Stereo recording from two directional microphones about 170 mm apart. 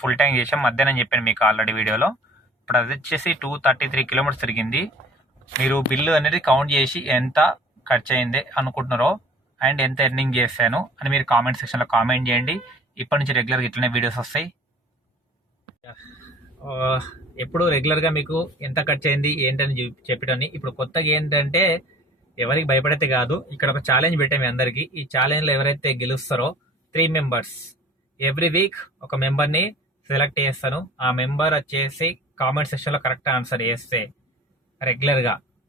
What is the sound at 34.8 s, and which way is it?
Speech, 20° left (ahead or behind).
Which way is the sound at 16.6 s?
15° left (ahead or behind).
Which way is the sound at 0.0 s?
10° left (ahead or behind).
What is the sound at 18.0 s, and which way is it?
Speech, 20° left (ahead or behind).